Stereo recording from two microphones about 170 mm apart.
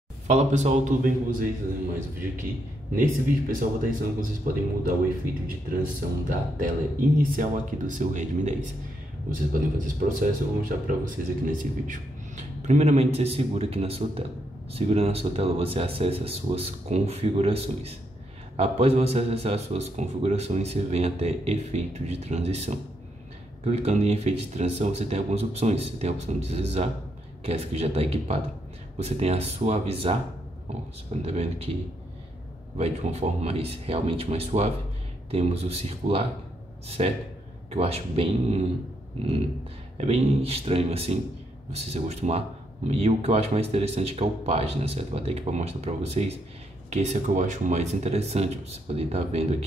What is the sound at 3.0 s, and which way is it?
Speech, 50° right (ahead or behind).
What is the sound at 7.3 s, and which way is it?
Speech, 50° right (ahead or behind).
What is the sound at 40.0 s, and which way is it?
Speech, 40° right (ahead or behind).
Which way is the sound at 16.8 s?
40° right (ahead or behind).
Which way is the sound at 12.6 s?
40° right (ahead or behind).